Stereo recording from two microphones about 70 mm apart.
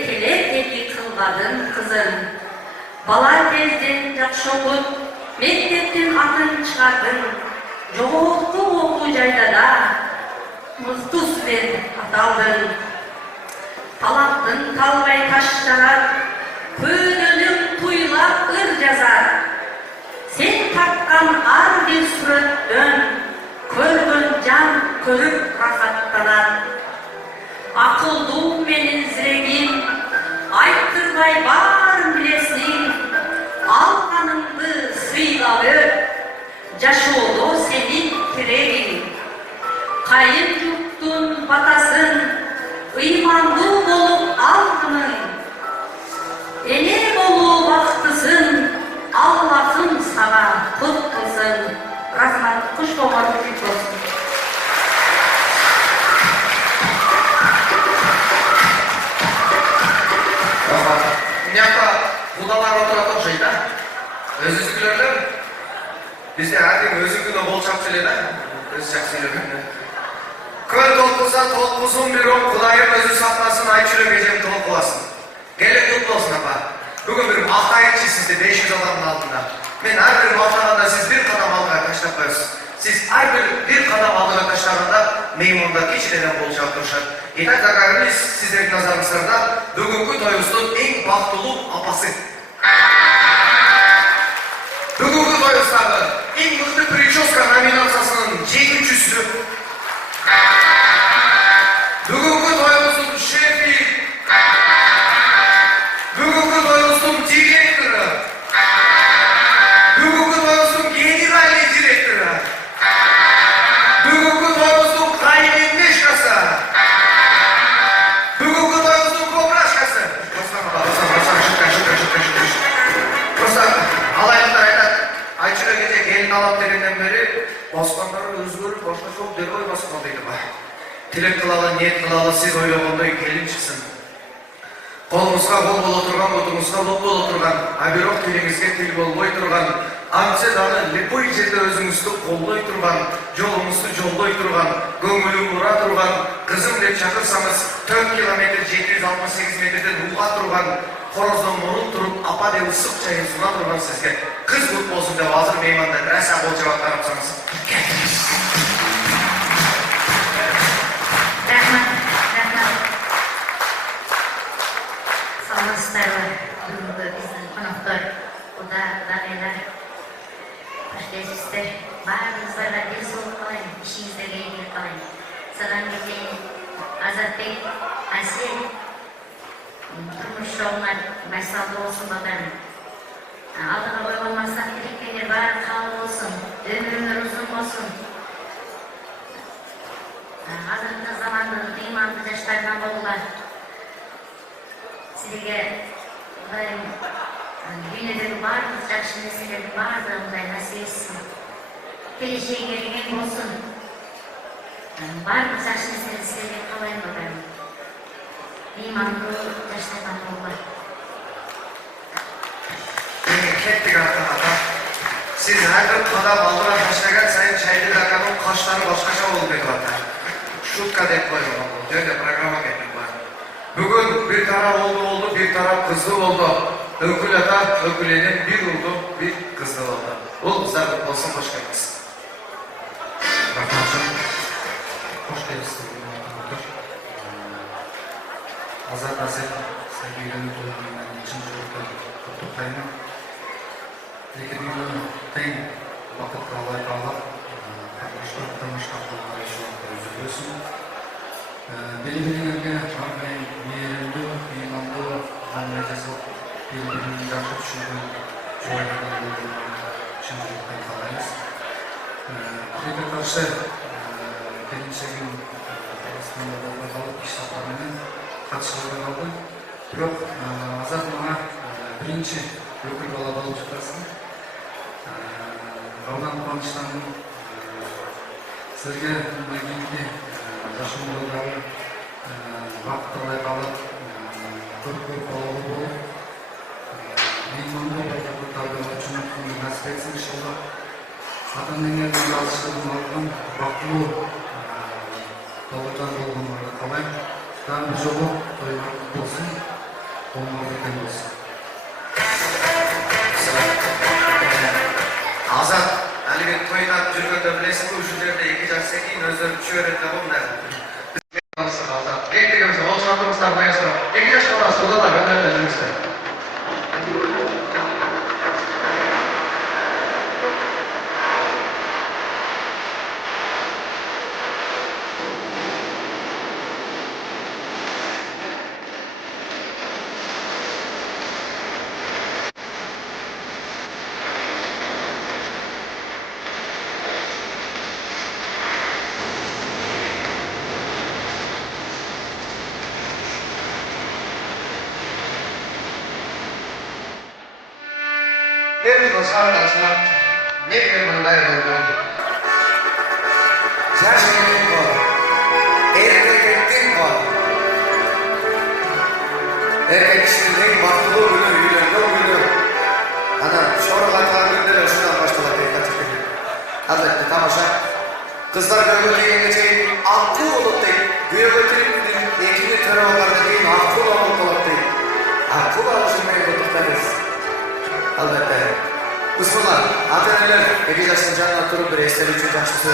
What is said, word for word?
Тепки кылбадым кызым. Бала кезден жакшы окуп, мектептин атын чыгардым. Жогорку окуу жайда да муздус мен аталдым. Талаптын талбай таш жарат, көңүлүм туйлап ыр жазар. Сен тарткан ар бир сүрөттөн көргөн жан көрүп рахаттанат. Акылдуу менин зирегим, айттырбай баарын билесиң. Алганыңды сыйлап өт, жашоодо сенин тирегиң. Кайын жуктун батасын, ыймандуу болуп алгының. Эне болуу бактысын, Аллахым сага кут кылсын. Рахмат, куш болгон болсун. Мынакта кудалар отура окшойт да. Өзүнүкүлөрдөн бизде адим өзүнүкүнө болчап эле да. Өзү жакшы эле. Көл толкуса толкусун бирок Кудайым өзү сактасын, айчүрөк эжем толкуласын. Келек кут болсун апа. Бүгүн бир мактайчы сизди беш жүз адамдын алдында. Мен ар бир мактаганда сиз бир кадам алга таштап коесуз. Сиз ар бир бир кадам алга таштаганда меймондар кичинеден болчап турушат. Итак, загарыбыз сиздердин назарыңыздарда бүгүнкү тоюбуздун эң бактылуу апасы. Бүгүнкү тоюбуздагы эң мыкты прическа номинациясынын жеңүүчүсү. Бүгүнкү тоюбуздун шефи. Бүгүнкү тоюбуздун директору. Бүгүнкү тоюбуздун генеральный директору. Бүгүнкү тоюбуздун кайынмешкасы. Бүгүнкү тоюбуздун кобрашкасы. Просто алайыктар айтат, айчүрөк эже келин алат дегенден бери баскандар өзгөрүп башкача дербой баскан дейт ба. Тилек кылалы, ниет кылалы, сиз ойлогондой келин чыксын. Колуңузга кол боло турган, бутуңузга бут боло турган, а бирок тилиңизге тил болбой турган, антсе дагы любой жерде өзүңүздү колдой турган, жолуңузду жолдой турган, көңүлү ура турган, кызым деп чакырсаңыз төрт километр жети жүз алтымыш сегиз метрден уга турган, короздон мурун туруп апа деп ысык чайын суна турган сизге кыз кут болсун деп азыр меймандар бир аса кол жабап карапсаңыз. Рахмат, рахмат. Саламатсыздарбы, бүгүнкү биздин коноктор, куда дагыйлар, баштайсыздар. Баарыңыздарга ден соолук каалайм, ишиңиздерге ийгилик каалайм. Саган кетейин, Азатбек, Асел, турмуш жолуңар майсалдуу болсун балдарым. Алдыга койгон максат тилектеңер баары кабыл болсун, өмүрүңөр узун болсун. Азыркы замандын ыймандуу жаштарынан болуңар. Size günleri var mı? Taşınızın var mı? Nasılsın? Geleceğe gelin olsun. Var mı? Taşınızın size kalayım bakalım. İmanlı taşlaman olur. Kettik arkadaşlar. Siz her bir kadar baldıra taşlagan sayın çaylı rakamın kaşları başkaça olmuyor zaten. Şutka dep koyuyorum. Böyle programa geldik var. Bugün bir taraf oldu oldu, bir taraf kızıl oldu. Ökül ata, ökülenin bir oldu, bir kızıl oldu. Oğlum bizler de olsun hoş geldiniz. Arkadaşlar, hoş geldiniz. Azar Azet, sevgilerini doyurduğundan için çocuklar tutuklayın. Lekin yılın tayın vakit kalay kalak, kardeşler tanışlar kalay şu anda üzülüyorsun. Birbirine çağırmayın, yerinde, imanlı, anlayacağız o birbirinin yaşa düşündüğün çoğunluğundan dolayı için çocuklar kalayız. Tekrar karşı, kendisi gün Pakistan'da da kalıp iş saplarının katışlarda kaldı. Yok, Azat bana birinci ökül balabalı tutasın. Ravdan Kur'anışlarının sizge bilgili yaşamlarları vaktlara kalıp kırk-kırk balabalı olup imanlı olarak kurtardığı için nasip etsin inşallah. Atanın yerden yazışlarının ardından baklı dağıtan olmanları kalayım. Daha bir yolu doyurmak olsun, olmalı eken olsun. Azat, hani bir toyunat Türk'e bilesiniz, şu yerde iki çarşı ekin özleri üç öğretmen olmayan. Nasıl Azat? Bekle görürsün, olsun atımızdan bana sonra. İki çarşı sonra soda da göndermedim işte. Hepimiz sağlarsa bir gün bunlar oldu. Şaşkınlık var. Erkeklik var. Erkek kişinin baktığı günü, yülendiği günü. Ana şoruğatan günleri şuradan başlamak dikkat edin. Hazreti tamaşa. Kızlar göğütleyen geçeyim, akıl olup değil. Göğütleyen ekini töre olardı değil, akıl olup olup değil. Akıl alışılmaya tutuklarız. Albatta. Bismillah. Ata-onalar, egiz yaşın canına turup bir eseri üçün yaxshisi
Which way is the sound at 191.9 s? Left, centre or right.
Centre.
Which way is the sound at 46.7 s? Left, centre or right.
Centre.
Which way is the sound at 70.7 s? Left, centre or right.
Centre.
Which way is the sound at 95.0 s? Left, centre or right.
Centre.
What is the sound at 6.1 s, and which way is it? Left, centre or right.
A woman's voice, centre.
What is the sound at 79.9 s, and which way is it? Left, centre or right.
A man's voice, centre.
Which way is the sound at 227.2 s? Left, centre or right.
Centre.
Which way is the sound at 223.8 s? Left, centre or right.
Centre.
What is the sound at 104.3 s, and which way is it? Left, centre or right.
Music, centre.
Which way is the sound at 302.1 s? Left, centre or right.
Centre.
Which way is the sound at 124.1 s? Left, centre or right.
Centre.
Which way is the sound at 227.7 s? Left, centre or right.
Centre.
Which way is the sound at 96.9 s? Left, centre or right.
Centre.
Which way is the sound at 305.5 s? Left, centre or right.
Centre.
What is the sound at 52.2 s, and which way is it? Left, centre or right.
Music, centre.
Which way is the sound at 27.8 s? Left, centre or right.
Centre.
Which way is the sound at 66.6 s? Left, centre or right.
Centre.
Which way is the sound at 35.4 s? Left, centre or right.
Centre.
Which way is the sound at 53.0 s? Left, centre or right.
Centre.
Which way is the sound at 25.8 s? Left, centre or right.
Centre.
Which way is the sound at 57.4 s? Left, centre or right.
Centre.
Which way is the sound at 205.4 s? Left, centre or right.
Centre.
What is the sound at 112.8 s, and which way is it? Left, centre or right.
Music, centre.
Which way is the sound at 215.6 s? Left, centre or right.
Centre.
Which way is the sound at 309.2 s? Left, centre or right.
Centre.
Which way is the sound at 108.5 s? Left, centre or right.
Centre.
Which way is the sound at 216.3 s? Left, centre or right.
Centre.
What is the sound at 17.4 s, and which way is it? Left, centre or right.
A woman's voice, centre.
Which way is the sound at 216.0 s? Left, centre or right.
Centre.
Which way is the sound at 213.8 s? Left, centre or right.
Centre.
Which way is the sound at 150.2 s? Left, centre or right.
Centre.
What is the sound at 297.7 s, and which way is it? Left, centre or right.
A man's voice, centre.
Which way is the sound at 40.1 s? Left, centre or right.
Centre.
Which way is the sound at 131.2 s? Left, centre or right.
Centre.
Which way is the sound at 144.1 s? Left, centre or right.
Centre.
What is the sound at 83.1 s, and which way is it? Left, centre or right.
A man's voice, centre.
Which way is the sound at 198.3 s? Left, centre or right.
Centre.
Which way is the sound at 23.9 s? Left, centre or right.
Centre.